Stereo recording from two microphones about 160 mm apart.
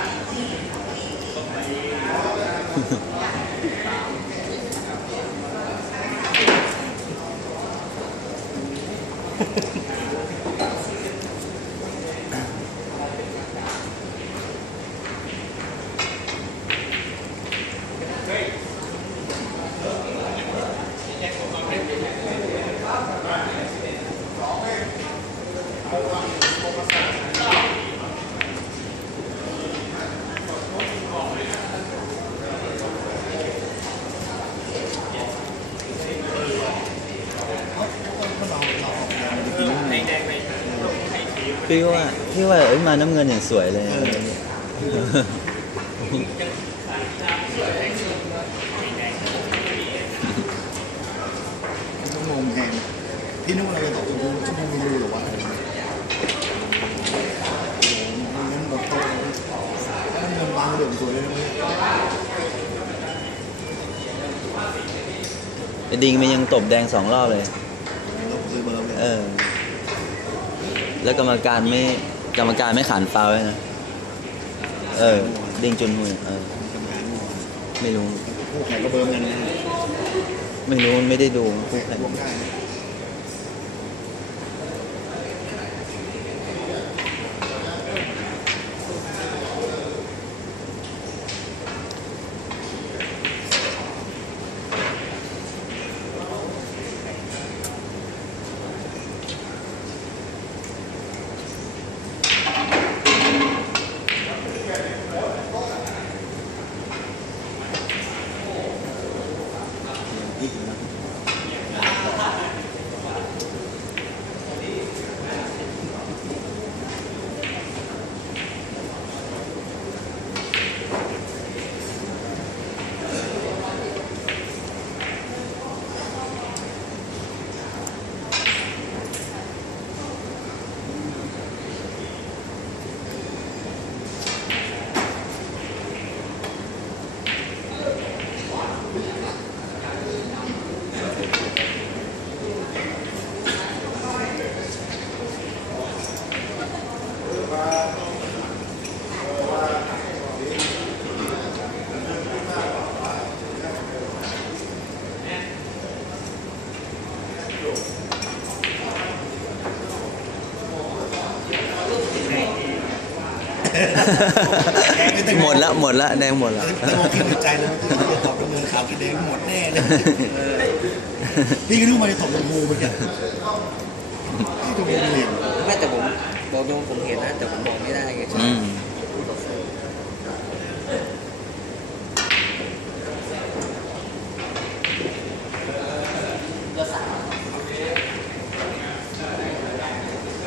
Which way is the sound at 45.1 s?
45° left (ahead or behind).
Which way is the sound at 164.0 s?
15° left (ahead or behind).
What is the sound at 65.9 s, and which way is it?
Speech, 35° left (ahead or behind).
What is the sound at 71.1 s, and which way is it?
Speech, 40° left (ahead or behind).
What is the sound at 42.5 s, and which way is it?
Speech, 50° left (ahead or behind).